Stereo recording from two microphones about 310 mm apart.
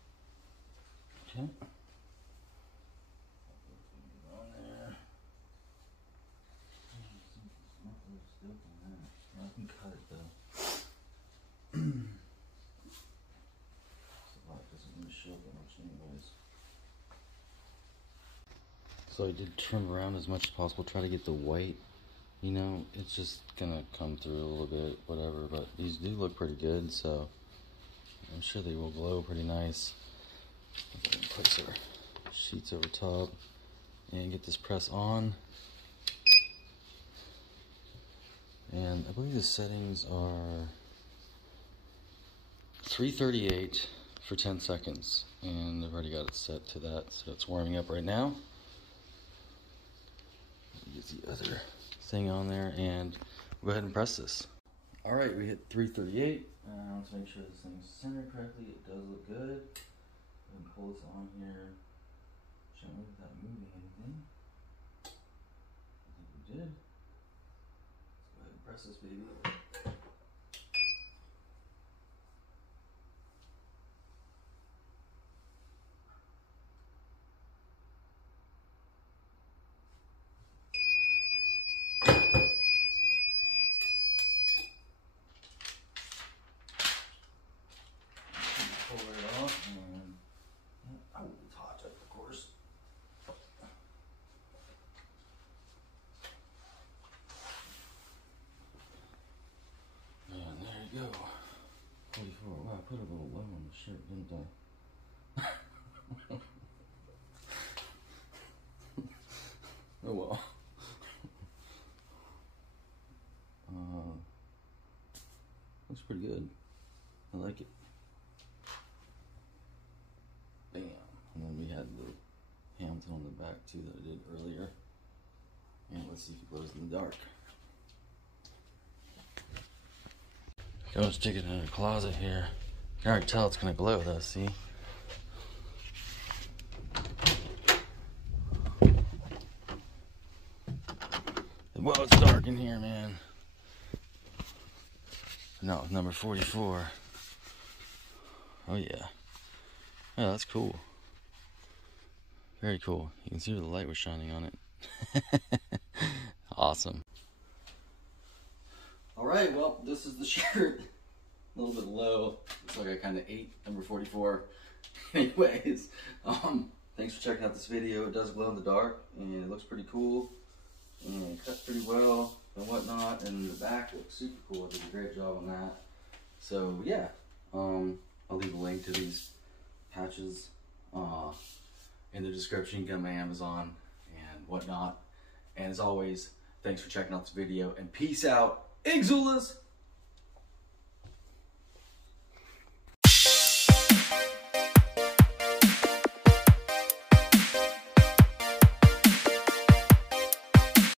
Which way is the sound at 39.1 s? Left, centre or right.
Centre.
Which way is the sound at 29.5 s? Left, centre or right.
Left.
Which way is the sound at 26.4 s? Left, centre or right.
Left.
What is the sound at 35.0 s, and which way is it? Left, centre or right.
Speech, centre.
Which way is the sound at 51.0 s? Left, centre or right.
Centre.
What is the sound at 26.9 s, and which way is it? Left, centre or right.
Speech, centre.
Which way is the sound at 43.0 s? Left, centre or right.
Centre.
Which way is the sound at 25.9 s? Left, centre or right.
Centre.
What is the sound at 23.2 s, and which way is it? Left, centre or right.
Speech, centre.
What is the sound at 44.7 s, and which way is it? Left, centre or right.
Speech, centre.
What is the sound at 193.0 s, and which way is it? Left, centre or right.
Music, centre.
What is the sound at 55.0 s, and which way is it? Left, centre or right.
Speech, right.